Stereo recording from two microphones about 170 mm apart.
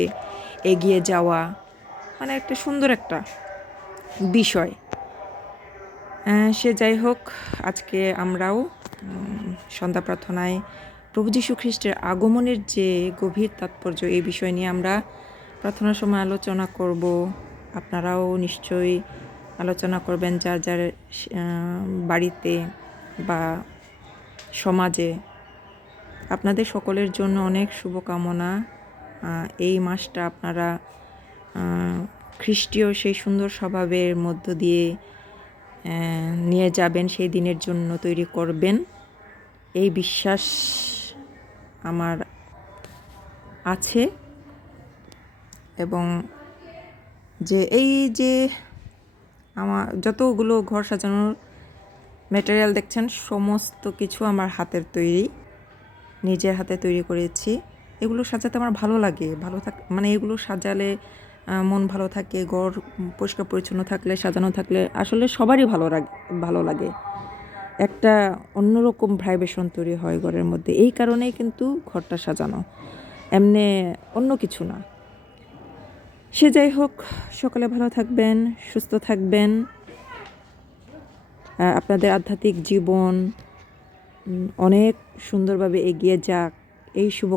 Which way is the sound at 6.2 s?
5° left (ahead or behind).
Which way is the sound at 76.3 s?
10° left (ahead or behind).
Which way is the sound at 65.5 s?
10° left (ahead or behind).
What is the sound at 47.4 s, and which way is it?
Speech, 20° left (ahead or behind).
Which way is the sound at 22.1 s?
10° left (ahead or behind).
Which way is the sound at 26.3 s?
10° left (ahead or behind).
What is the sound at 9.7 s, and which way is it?
Speech, 5° left (ahead or behind).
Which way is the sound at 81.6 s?
15° left (ahead or behind).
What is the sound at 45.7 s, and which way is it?
Speech, 15° left (ahead or behind).